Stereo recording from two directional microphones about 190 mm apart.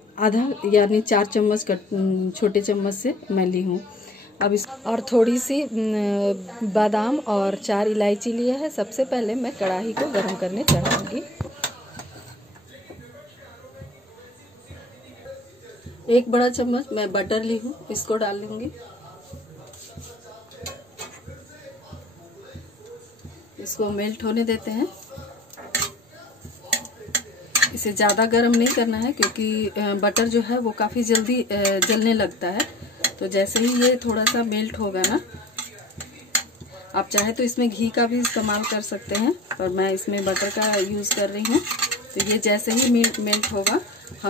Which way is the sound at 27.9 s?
60° left (ahead or behind).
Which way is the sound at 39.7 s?
65° left (ahead or behind).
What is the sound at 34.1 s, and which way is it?
Speech, 60° left (ahead or behind).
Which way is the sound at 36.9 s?
60° left (ahead or behind).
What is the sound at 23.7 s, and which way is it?
A woman's voice, 55° left (ahead or behind).